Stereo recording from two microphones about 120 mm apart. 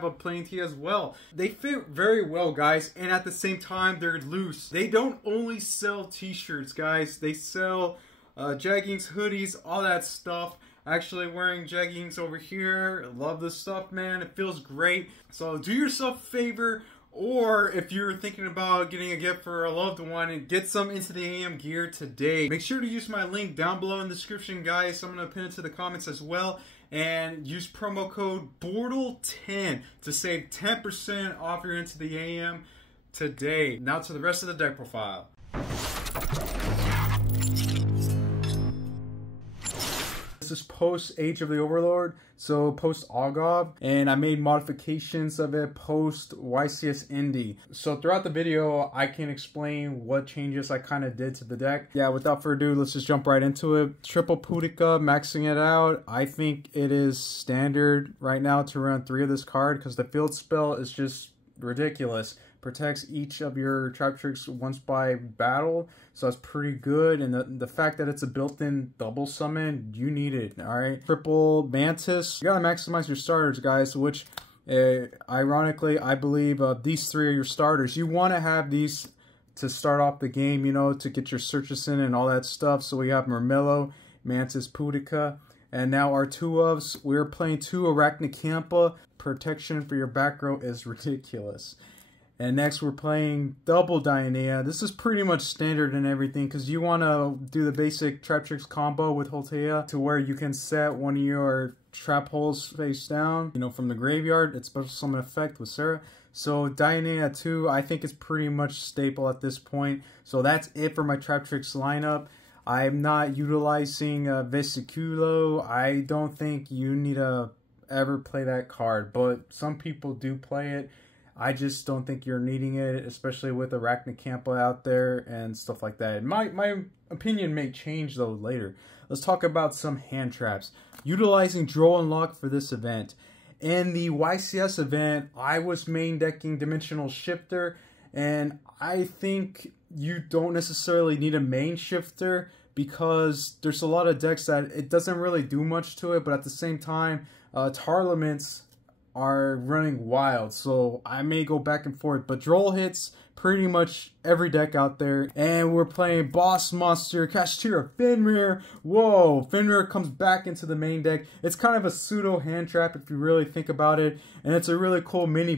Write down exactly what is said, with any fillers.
of plenty as well. They fit very well, guys, and at the same time they're loose. They don't only sell t-shirts, guys. They sell uh, jeggings, hoodies, all that stuff. Actually wearing jeggings over here. Love this stuff, man. It feels great. So do yourself a favor, or if you're thinking about getting a gift for a loved one, and get some Into the A M gear today. Make sure to use my link down below in the description, guys. I'm going to pin it to the comments as well. And use promo code Bortle ten to save ten percent off your Into the A M today. Now to the rest of the deck profile. This is post Age of the Overlord, so post Oggov, and I made modifications of it post Y C S Indy. So throughout the video, I can explain what changes I kind of did to the deck. Yeah, without further ado, let's just jump right into it. Triple Boudica, maxing it out. I think it is standard right now to run three of this card because the field spell is just ridiculous. Protects each of your trap tricks once by battle, so that's pretty good. And the, the fact that it's a built-in double summon, you need it. All right, Triple Mantis. You gotta maximize your starters, guys, which uh, ironically I believe uh, these three are your starters. You want to have these to start off the game, you know, to get your searches in and all that stuff. So we have Murmillo, Mantis, Boudica, and now our two ofs. We're playing two Arachnicampa. Protection for your back row is ridiculous. And next we're playing double Dionea. This is pretty much standard in everything because you want to do the basic Trap Tricks combo with Holtea to where you can set one of your trap holes face down, you know, from the graveyard. It's special summon effect with Sarah. So Dionea two, I think is pretty much staple at this point. So that's it for my Trap Tricks lineup. I'm not utilizing uh, Vesiculo. I don't think you need to ever play that card, but some people do play it. I just don't think you're needing it, especially with Arachnicampa out there and stuff like that. My, my opinion may change, though, later. Let's talk about some hand traps. Utilizing Draw Unlock for this event. In the Y C S event, I was main decking Dimensional Shifter, and I think you don't necessarily need a main shifter because there's a lot of decks that it doesn't really do much to it, but at the same time, uh, Tarlaments are running wild, so I may go back and forth, but Droll hits pretty much every deck out there. And we're playing Boss Monster, Kashtira Fenrir. Whoa, Fenrir comes back into the main deck. It's kind of a pseudo hand trap if you really think about it, and it's a really cool mini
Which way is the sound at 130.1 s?
30° left (ahead or behind).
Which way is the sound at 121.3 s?
25° left (ahead or behind).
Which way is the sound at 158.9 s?
25° left (ahead or behind).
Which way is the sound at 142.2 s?
45° left (ahead or behind).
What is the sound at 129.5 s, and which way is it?
Speech, 15° left (ahead or behind).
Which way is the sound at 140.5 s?
40° left (ahead or behind).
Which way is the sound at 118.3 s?
15° left (ahead or behind).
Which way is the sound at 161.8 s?
20° left (ahead or behind).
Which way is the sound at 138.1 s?
30° left (ahead or behind).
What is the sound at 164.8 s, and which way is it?
Speech, 30° left (ahead or behind).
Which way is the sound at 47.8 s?
10° left (ahead or behind).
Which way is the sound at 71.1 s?
50° left (ahead or behind).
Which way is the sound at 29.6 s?
55° left (ahead or behind).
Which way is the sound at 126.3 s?
15° left (ahead or behind).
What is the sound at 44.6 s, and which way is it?
Speech, 25° left (ahead or behind).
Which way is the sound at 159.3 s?
45° left (ahead or behind).